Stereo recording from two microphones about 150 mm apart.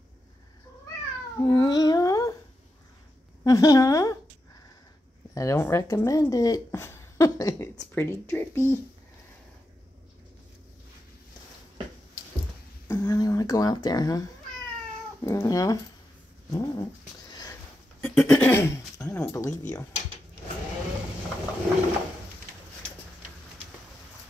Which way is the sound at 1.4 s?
25° left (ahead or behind).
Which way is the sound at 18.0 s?
15° left (ahead or behind).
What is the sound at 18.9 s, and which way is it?
Speech, 15° left (ahead or behind).